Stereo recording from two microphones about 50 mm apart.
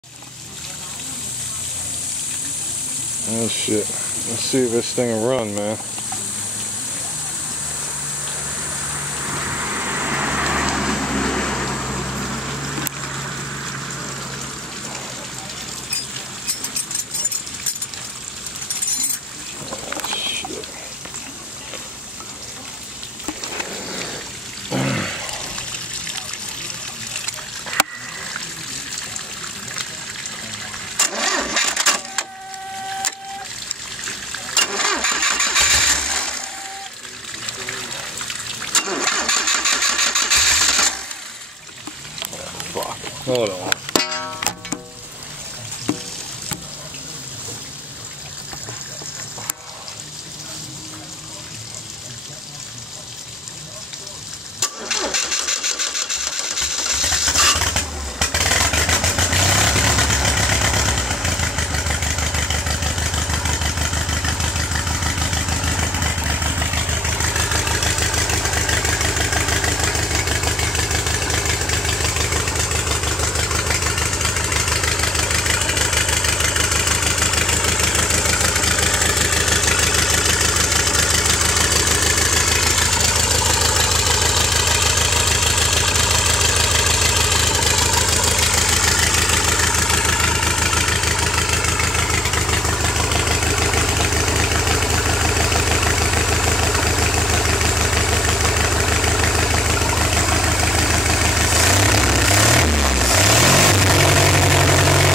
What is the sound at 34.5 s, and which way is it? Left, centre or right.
Engine starting, centre.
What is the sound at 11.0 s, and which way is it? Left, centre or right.
Vehicle, centre.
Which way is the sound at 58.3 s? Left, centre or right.
Centre.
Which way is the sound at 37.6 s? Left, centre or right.
Centre.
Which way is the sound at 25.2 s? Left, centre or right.
Centre.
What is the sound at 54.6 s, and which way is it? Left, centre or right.
Engine, centre.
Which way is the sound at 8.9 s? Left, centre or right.
Right.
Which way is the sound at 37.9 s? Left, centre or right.
Centre.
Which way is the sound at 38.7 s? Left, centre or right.
Centre.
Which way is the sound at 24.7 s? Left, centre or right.
Centre.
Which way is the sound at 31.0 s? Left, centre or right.
Centre.